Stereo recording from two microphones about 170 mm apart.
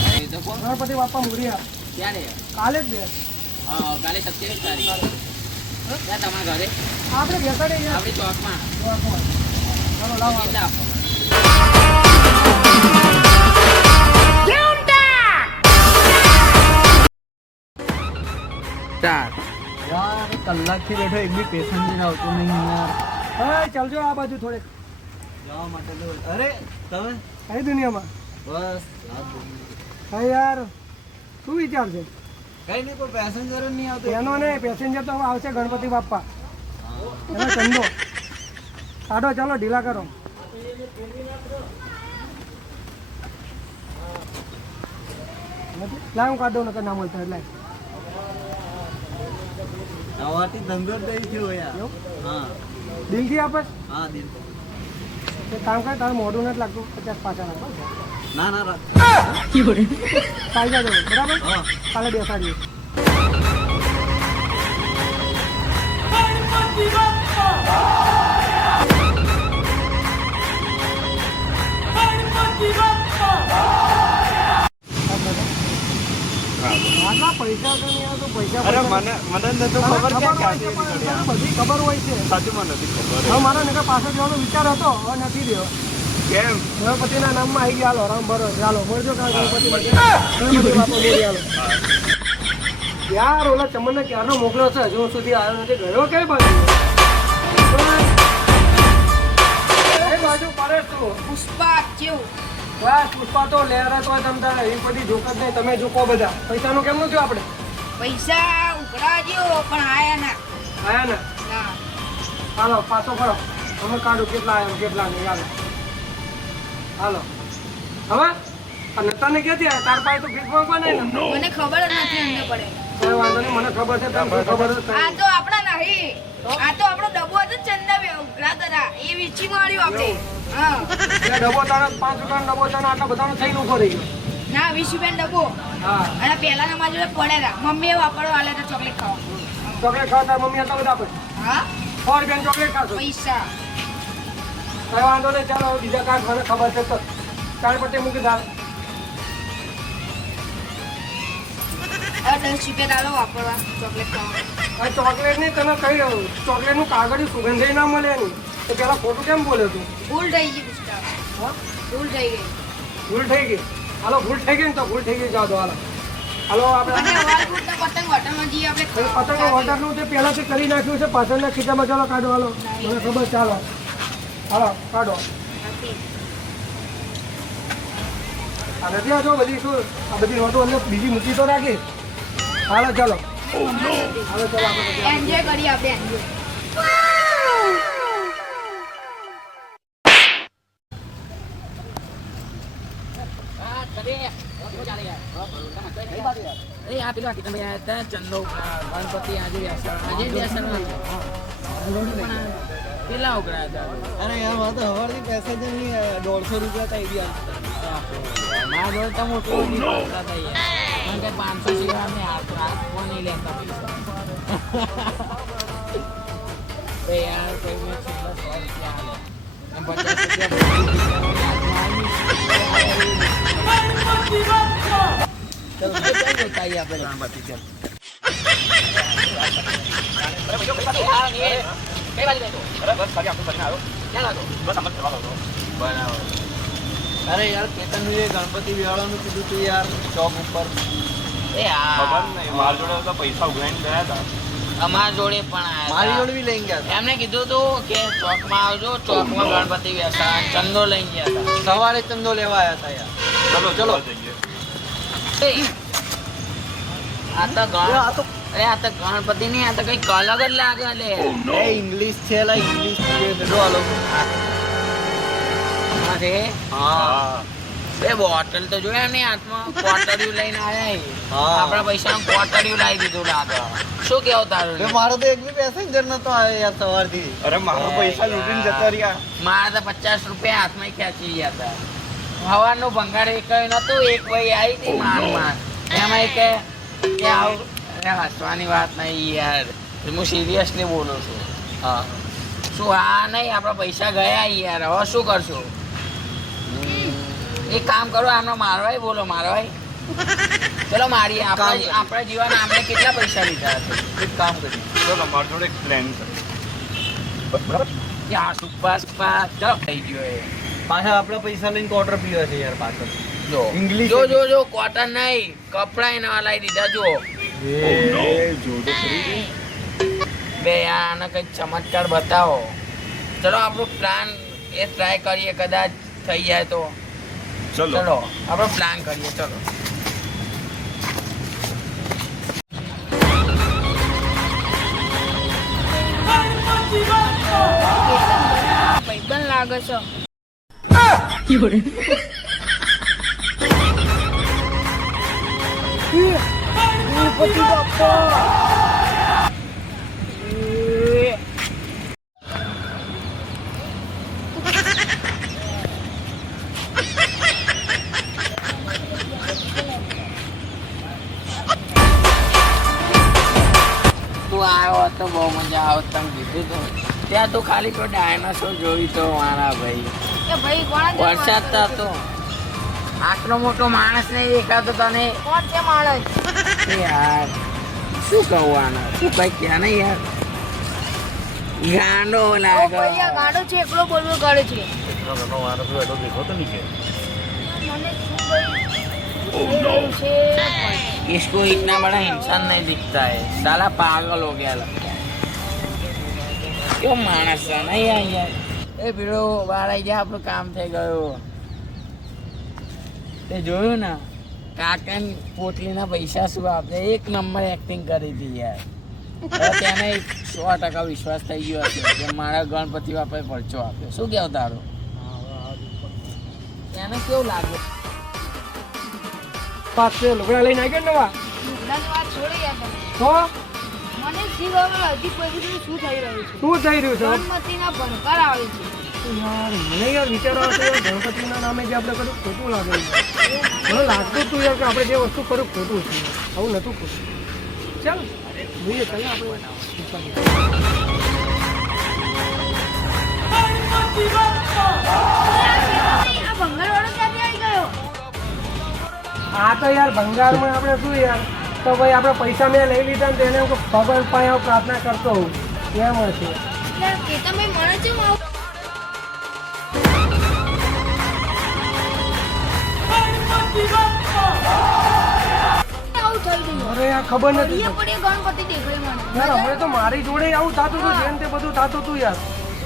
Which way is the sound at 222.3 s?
Centre (ahead or behind).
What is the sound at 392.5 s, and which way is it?
Speech, 20° right (ahead or behind).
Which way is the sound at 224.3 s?
10° right (ahead or behind).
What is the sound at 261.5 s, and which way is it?
Speech, 15° right (ahead or behind).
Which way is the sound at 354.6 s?
Centre (ahead or behind).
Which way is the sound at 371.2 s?
30° right (ahead or behind).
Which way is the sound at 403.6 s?
10° left (ahead or behind).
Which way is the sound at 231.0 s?
Centre (ahead or behind).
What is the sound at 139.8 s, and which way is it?
Speech, 15° right (ahead or behind).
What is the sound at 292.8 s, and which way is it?
Speech, centre (ahead or behind).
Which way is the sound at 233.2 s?
10° right (ahead or behind).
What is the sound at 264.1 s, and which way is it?
Music, centre (ahead or behind).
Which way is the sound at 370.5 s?
Centre (ahead or behind).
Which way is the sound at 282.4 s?
5° right (ahead or behind).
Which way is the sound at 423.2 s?
Centre (ahead or behind).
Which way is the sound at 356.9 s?
Centre (ahead or behind).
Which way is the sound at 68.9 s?
5° right (ahead or behind).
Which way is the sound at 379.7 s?
70° right (ahead or behind).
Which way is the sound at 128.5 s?
Centre (ahead or behind).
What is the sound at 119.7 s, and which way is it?
A woman's voice, centre (ahead or behind).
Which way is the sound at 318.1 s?
Centre (ahead or behind).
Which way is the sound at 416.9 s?
Centre (ahead or behind).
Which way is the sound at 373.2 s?
15° right (ahead or behind).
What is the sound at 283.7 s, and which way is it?
A woman's voice, centre (ahead or behind).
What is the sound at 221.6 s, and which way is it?
Vehicle, 15° right (ahead or behind).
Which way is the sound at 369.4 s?
25° right (ahead or behind).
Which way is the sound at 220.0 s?
Centre (ahead or behind).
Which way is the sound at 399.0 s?
20° left (ahead or behind).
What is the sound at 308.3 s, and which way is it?
Speech, 10° right (ahead or behind).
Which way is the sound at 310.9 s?
15° right (ahead or behind).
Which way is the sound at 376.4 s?
Centre (ahead or behind).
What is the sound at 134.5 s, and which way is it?
A woman's voice, 5° left (ahead or behind).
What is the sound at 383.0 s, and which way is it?
Speech, 20° right (ahead or behind).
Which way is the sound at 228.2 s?
Centre (ahead or behind).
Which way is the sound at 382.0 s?
65° right (ahead or behind).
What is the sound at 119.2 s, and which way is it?
Speech, 15° right (ahead or behind).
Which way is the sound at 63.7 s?
15° right (ahead or behind).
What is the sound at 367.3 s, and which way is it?
Speech, 35° right (ahead or behind).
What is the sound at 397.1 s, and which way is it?
Speech, 50° right (ahead or behind).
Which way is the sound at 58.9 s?
Centre (ahead or behind).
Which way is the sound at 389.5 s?
5° right (ahead or behind).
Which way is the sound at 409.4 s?
Centre (ahead or behind).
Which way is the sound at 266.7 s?
5° right (ahead or behind).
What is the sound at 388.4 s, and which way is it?
Music, centre (ahead or behind).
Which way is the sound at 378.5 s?
60° right (ahead or behind).